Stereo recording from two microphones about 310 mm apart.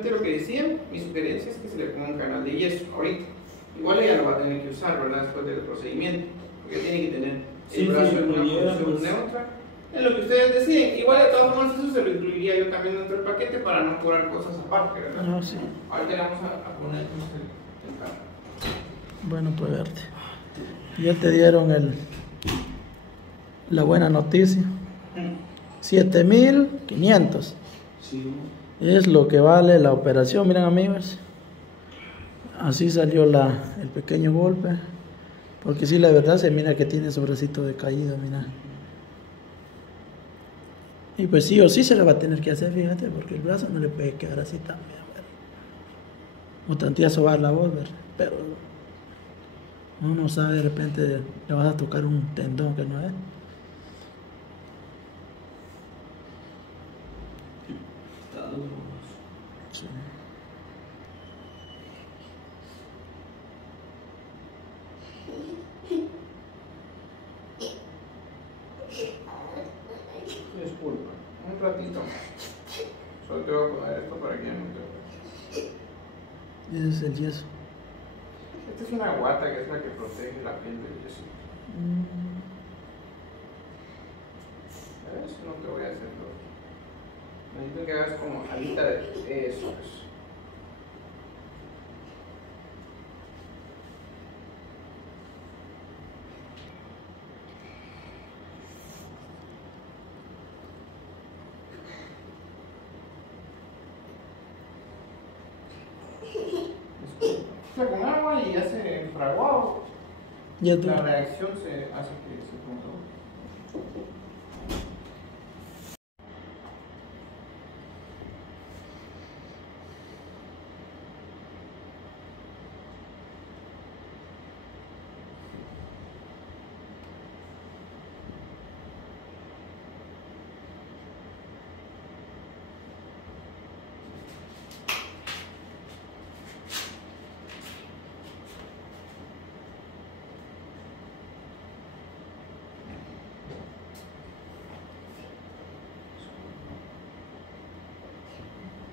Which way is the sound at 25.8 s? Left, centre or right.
Centre.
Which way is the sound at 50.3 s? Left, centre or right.
Left.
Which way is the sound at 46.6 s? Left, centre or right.
Left.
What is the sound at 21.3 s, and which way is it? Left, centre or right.
Speech, centre.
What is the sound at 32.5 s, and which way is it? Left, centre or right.
Speech, centre.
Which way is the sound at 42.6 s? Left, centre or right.
Left.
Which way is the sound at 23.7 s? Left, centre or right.
Centre.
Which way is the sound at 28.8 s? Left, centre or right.
Centre.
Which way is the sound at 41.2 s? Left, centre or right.
Centre.